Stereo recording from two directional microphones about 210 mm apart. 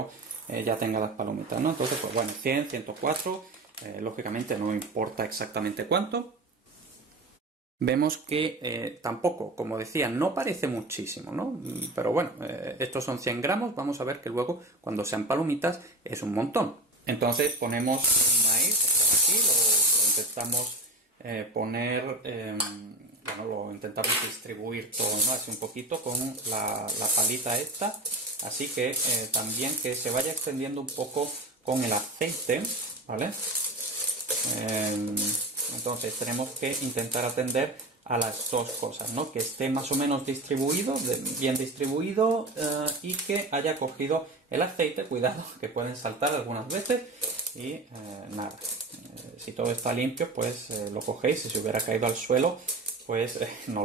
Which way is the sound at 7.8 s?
45° right (ahead or behind).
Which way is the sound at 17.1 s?
45° right (ahead or behind).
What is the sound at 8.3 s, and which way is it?
Speech, 25° right (ahead or behind).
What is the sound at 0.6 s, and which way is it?
Speech, 40° right (ahead or behind).